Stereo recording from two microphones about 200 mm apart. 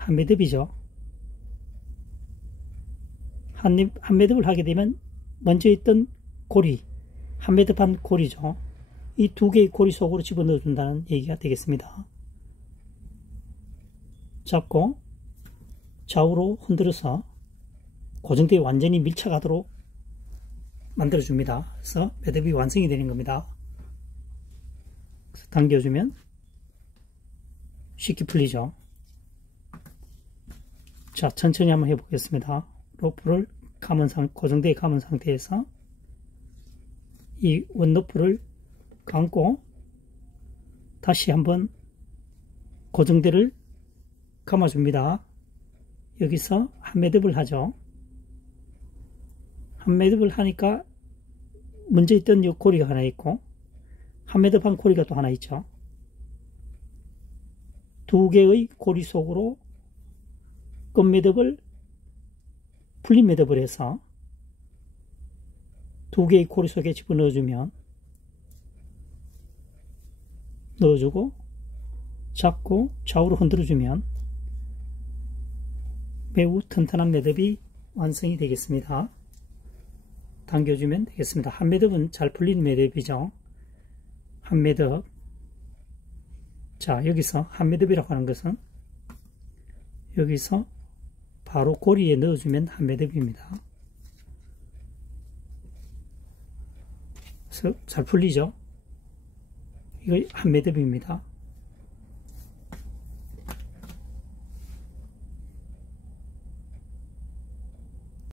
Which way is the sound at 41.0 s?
45° left (ahead or behind).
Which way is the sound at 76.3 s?
45° left (ahead or behind).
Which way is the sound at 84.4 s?
50° left (ahead or behind).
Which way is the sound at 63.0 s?
35° left (ahead or behind).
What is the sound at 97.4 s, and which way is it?
Speech, 55° left (ahead or behind).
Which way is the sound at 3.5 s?
40° left (ahead or behind).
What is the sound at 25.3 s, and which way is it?
Speech, 45° left (ahead or behind).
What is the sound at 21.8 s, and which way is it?
Speech, 55° left (ahead or behind).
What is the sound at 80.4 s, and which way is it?
Speech, 50° left (ahead or behind).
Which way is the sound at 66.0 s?
35° left (ahead or behind).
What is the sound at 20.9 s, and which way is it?
Speech, 55° left (ahead or behind).